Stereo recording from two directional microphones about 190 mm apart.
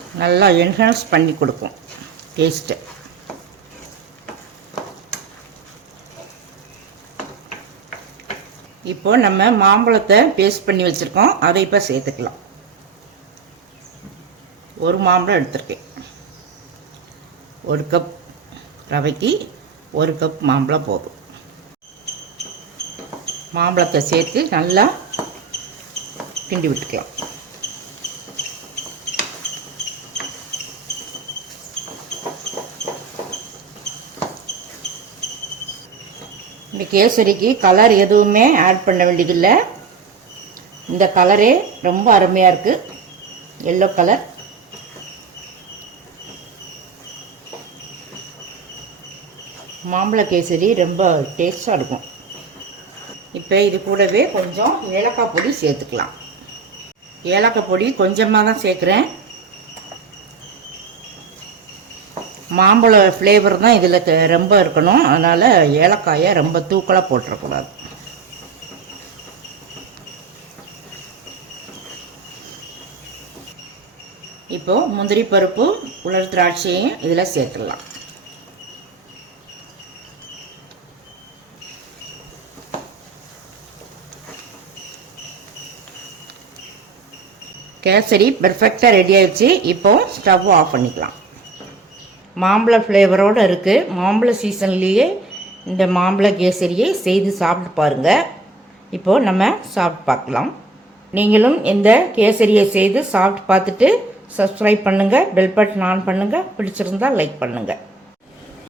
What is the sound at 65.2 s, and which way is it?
Speech, 55° right (ahead or behind).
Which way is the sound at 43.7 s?
40° right (ahead or behind).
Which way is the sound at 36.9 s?
50° right (ahead or behind).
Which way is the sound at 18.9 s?
65° right (ahead or behind).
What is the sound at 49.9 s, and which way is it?
A woman's voice, 40° right (ahead or behind).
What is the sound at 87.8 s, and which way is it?
A woman's voice, 55° right (ahead or behind).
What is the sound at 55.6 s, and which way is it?
A man's voice, 60° right (ahead or behind).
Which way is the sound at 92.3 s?
Centre (ahead or behind).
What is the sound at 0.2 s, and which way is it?
Speech, 60° right (ahead or behind).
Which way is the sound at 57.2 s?
60° right (ahead or behind).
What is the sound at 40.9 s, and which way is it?
A woman's voice, 45° right (ahead or behind).